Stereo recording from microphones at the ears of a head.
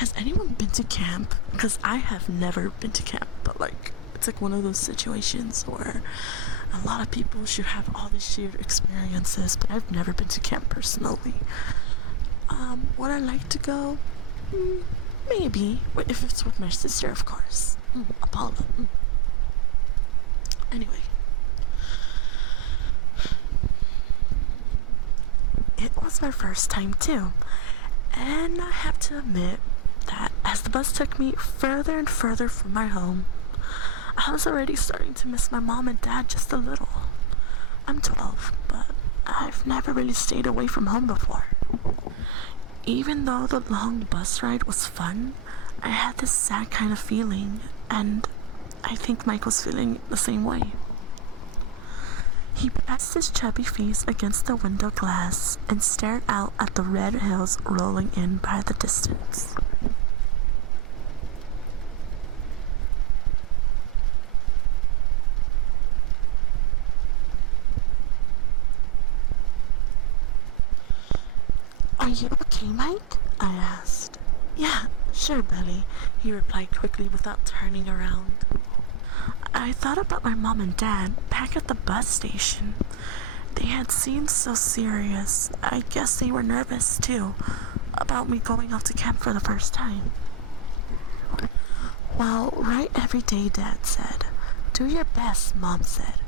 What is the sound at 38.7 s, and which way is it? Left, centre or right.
Speech, left.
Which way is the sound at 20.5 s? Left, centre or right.
Left.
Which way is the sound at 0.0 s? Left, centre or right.
Left.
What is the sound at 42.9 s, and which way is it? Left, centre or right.
Speech, right.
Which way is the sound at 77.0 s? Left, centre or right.
Left.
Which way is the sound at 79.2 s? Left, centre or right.
Right.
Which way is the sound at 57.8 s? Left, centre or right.
Right.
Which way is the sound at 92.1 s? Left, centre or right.
Left.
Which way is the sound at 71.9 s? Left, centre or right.
Left.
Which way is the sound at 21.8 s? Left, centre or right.
Left.